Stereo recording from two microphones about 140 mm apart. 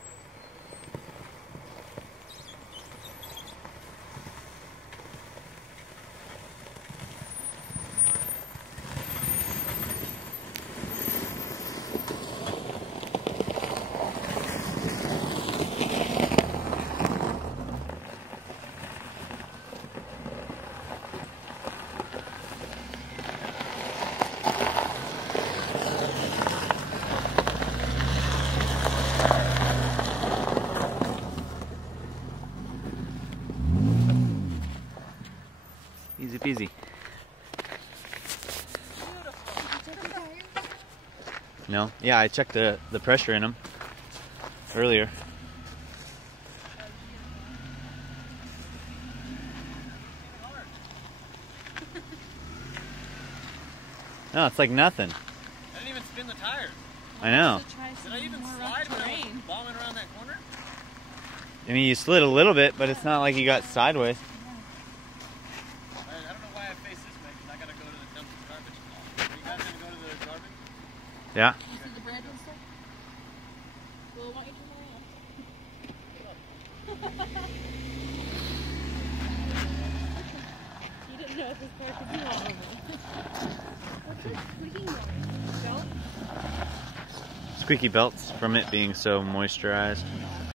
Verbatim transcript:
Easy peasy. No? Yeah, I checked the, the pressure in them earlier. No, it's like nothing. I didn't even spin the tires. I know. Did I even slide when I was bombing around that corner? I mean, you slid a little bit, but it's not like you got sideways. Yeah. You see the branch and stuff? Well, why don't you turn around? You didn't know if this car could be all over. What's this squeaking noise? Belt? Squeaky belts from it being so moisturized.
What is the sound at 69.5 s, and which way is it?
Vehicle, 10° left (ahead or behind).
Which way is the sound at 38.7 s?
20° left (ahead or behind).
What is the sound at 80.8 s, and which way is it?
Dog, 50° left (ahead or behind).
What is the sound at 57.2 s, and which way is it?
Speech, 10° right (ahead or behind).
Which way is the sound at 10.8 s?
15° left (ahead or behind).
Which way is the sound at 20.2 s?
15° right (ahead or behind).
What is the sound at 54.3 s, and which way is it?
Speech, 20° right (ahead or behind).